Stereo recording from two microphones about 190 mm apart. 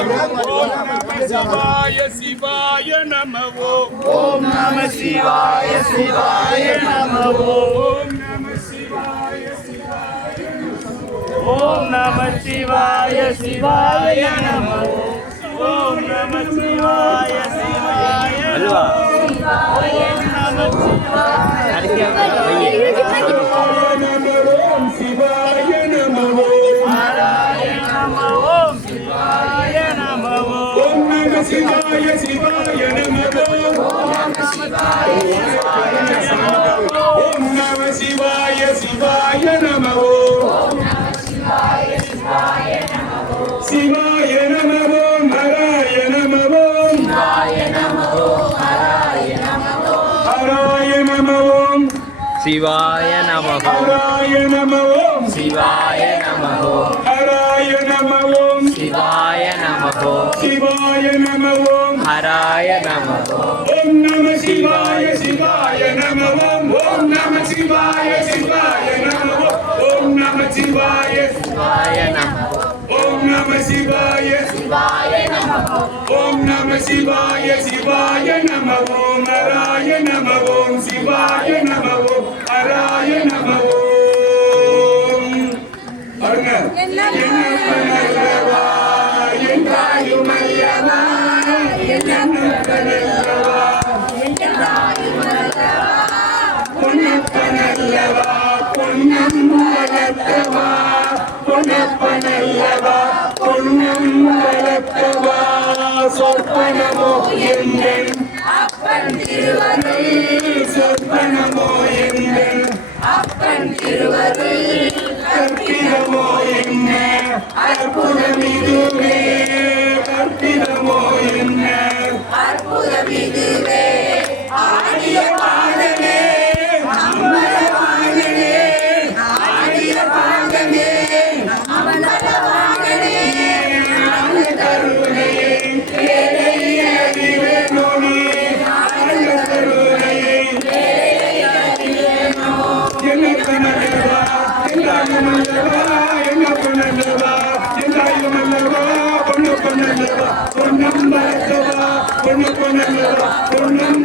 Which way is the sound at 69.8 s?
60° right (ahead or behind).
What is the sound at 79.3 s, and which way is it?
Music, 60° right (ahead or behind).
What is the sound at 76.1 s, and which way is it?
Music, 60° right (ahead or behind).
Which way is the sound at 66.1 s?
60° right (ahead or behind).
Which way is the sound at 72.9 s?
55° right (ahead or behind).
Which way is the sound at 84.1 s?
55° right (ahead or behind).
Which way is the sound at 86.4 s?
60° right (ahead or behind).